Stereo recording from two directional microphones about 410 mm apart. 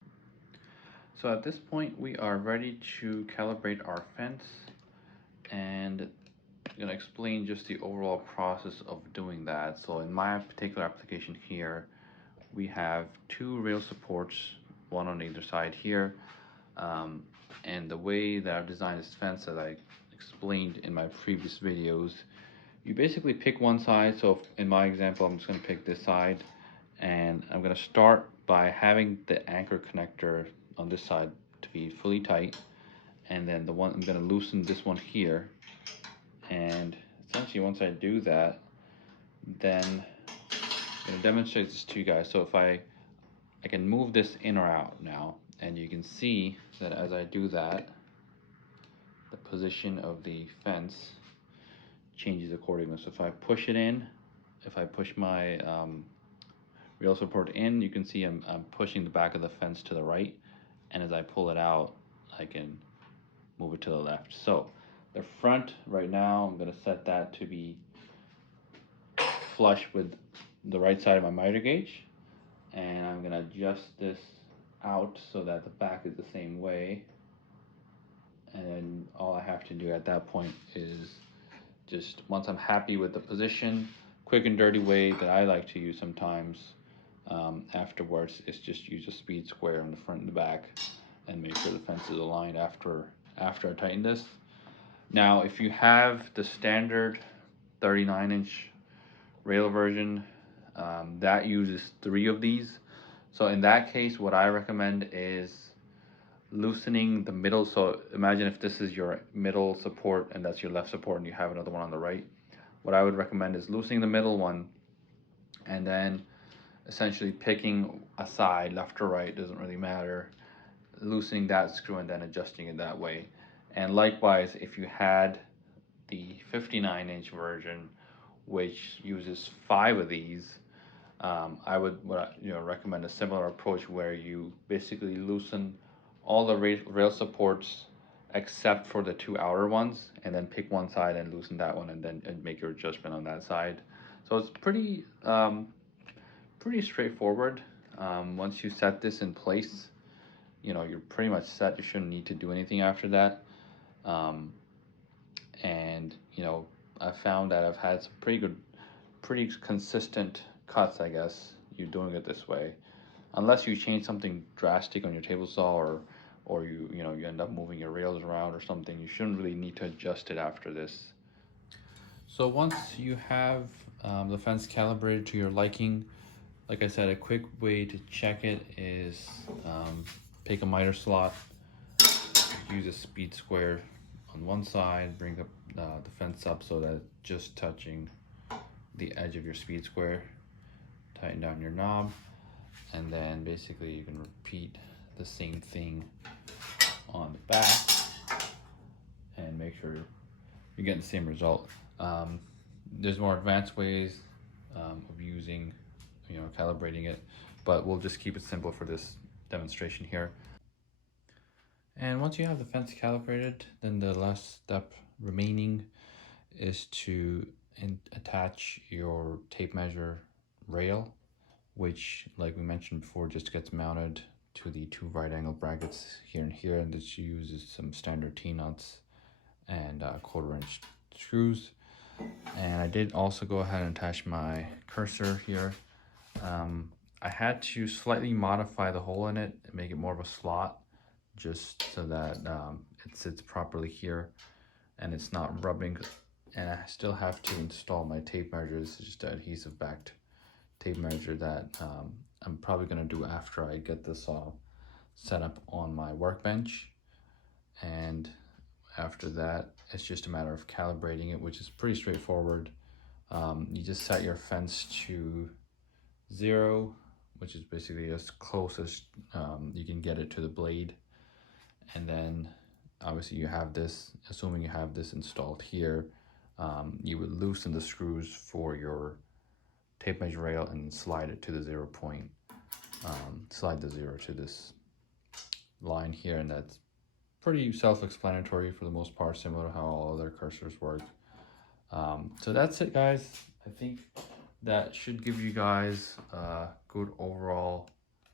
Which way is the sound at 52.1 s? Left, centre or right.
Centre.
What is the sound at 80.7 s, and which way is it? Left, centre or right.
Speech, centre.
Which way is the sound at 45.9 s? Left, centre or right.
Centre.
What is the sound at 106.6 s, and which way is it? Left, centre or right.
Speech, centre.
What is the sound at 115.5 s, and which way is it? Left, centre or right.
Speech, centre.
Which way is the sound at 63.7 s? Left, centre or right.
Centre.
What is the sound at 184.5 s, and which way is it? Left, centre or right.
Speech, centre.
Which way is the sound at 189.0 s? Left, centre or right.
Centre.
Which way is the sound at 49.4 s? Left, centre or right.
Centre.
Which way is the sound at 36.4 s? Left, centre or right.
Left.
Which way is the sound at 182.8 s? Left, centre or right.
Centre.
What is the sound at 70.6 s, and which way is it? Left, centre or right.
Speech, centre.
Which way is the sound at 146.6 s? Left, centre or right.
Centre.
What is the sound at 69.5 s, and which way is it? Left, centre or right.
Dishes, centre.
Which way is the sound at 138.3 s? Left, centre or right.
Centre.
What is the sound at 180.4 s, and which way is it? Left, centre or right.
Speech, centre.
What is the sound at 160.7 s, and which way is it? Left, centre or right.
Speech, centre.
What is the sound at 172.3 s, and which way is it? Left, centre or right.
Speech, centre.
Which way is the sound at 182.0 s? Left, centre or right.
Centre.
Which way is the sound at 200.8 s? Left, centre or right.
Centre.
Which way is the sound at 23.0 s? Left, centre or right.
Centre.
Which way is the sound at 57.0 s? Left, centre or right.
Centre.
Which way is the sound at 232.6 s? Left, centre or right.
Centre.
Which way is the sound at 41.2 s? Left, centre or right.
Centre.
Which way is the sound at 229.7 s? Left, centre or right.
Centre.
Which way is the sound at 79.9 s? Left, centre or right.
Centre.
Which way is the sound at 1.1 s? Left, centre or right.
Centre.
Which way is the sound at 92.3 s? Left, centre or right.
Centre.